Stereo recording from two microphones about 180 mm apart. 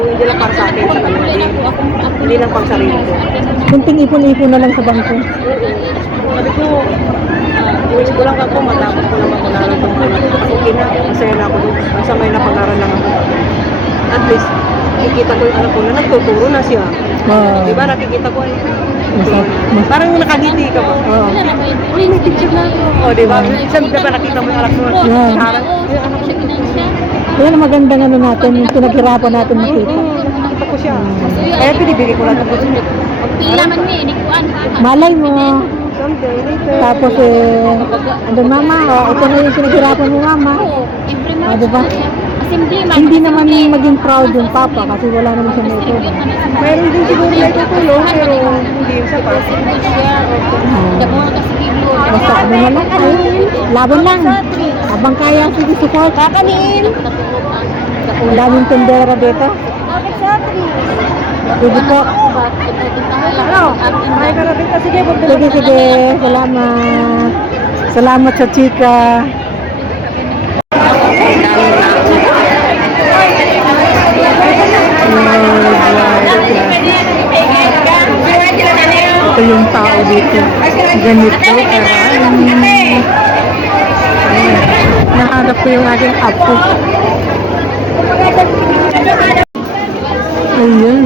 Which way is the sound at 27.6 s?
35° right (ahead or behind).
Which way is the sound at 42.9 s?
25° right (ahead or behind).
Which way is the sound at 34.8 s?
30° right (ahead or behind).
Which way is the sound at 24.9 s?
30° right (ahead or behind).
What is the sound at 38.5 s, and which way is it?
A woman's voice, 25° right (ahead or behind).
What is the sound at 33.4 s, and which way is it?
A woman's voice, 25° right (ahead or behind).